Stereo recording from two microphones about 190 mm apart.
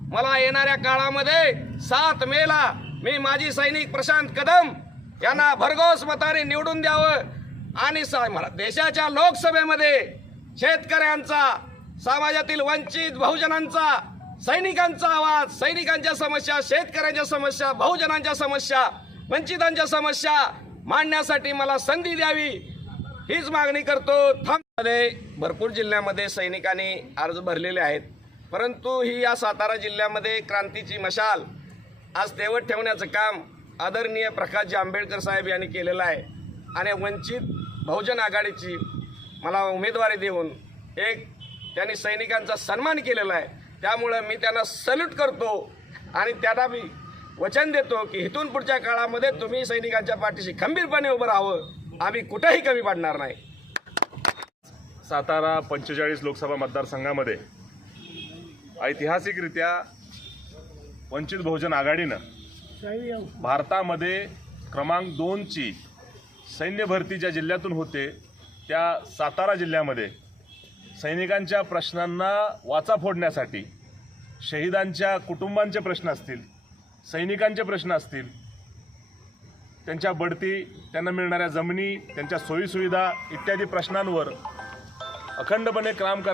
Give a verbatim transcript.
मला येणाऱ्या काळामध्ये सात मेला मी माजी सैनिक प्रशांत कदम यांना भरघोस मताने निवडून द्यावं आणि देशाच्या लोकसभेमध्ये शेतकऱ्यांचा, समाजातील वंचित बहुजनांचा, सैनिकांचा आवाज, सैनिकांच्या समस्या, शेतकऱ्यांच्या समस्या, बहुजनांच्या समस्या, वंचितांच्या समस्या मांडण्यासाठी मला संधी द्यावी हीच मागणी करतो। मध्ये भरपूर जिल्ह्यामध्ये सैनिकांनी अर्ज भरलेले आहेत, परंतु ही या सातारा जिल्ह्यामध्ये क्रांतीची मशाल आज तेवत ठेवण्याचं काम आदरणीय प्रकाशजी आंबेडकर साहेब यांनी केलेलं आहे आणि वंचित बहुजन आघाडीची मला उमेदवारी देऊन एक त्यांनी सैनिकांचा सन्मान केलेला आहे। त्यामुळे मी त्यांना सल्यूट करतो आणि त्यांना मी वचन देतो की इथून पुढच्या काळामध्ये तुम्ही सैनिकांच्या पाठीशी खंबीरपणे उभं राहावं, आम्ही कुठेही कमी पडणार नाही। सातारा पंचेचाळीस लोकसभा मतदारसंघामध्ये ऐतिहासिकरित्या वंचित बहुजन आघाडीनं भारतामध्ये क्रमांक दोनची सैन्य भरती ज्या जिल्ह्यातून होते त्या सातारा जिल्ह्यामध्ये सैनिकांच्या प्रश्नांना वाचा फोडण्यासाठी, शहीदांच्या कुटुंबांचे प्रश्न असतील, सैनिकांचे प्रश्न असतील, त्यांच्या बढती, त्यांना मिळणाऱ्या जमिनी, त्यांच्या सोयीसुविधा इत्यादी प्रश्नांवर अखंडपणे काम कर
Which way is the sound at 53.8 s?
60° right (ahead or behind).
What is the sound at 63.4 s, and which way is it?
A man's voice, centre (ahead or behind).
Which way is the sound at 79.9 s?
Centre (ahead or behind).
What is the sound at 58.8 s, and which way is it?
A man's voice, centre (ahead or behind).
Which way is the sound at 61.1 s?
Centre (ahead or behind).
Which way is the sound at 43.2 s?
Centre (ahead or behind).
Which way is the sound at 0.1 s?
Centre (ahead or behind).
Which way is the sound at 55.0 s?
Centre (ahead or behind).